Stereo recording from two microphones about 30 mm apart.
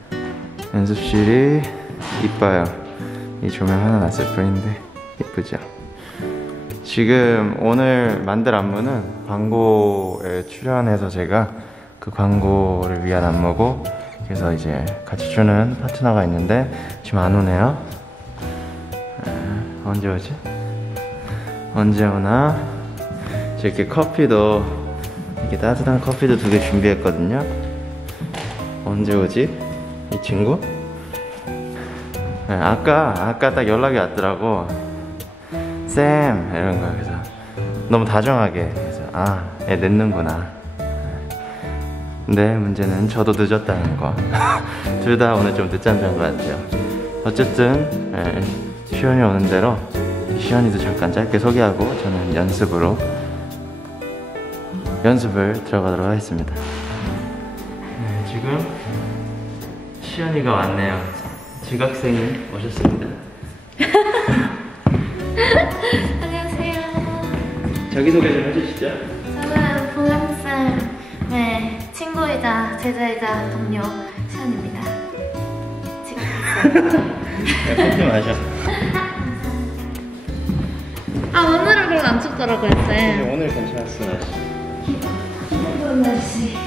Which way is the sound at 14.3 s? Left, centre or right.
Centre.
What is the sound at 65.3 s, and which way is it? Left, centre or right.
Speech, left.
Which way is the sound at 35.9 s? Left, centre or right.
Centre.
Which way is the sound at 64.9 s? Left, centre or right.
Left.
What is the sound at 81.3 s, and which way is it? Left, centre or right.
A woman's voice, right.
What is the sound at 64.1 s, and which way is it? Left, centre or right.
Chuckle, centre.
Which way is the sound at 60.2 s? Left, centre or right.
Centre.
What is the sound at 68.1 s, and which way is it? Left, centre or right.
Speech, centre.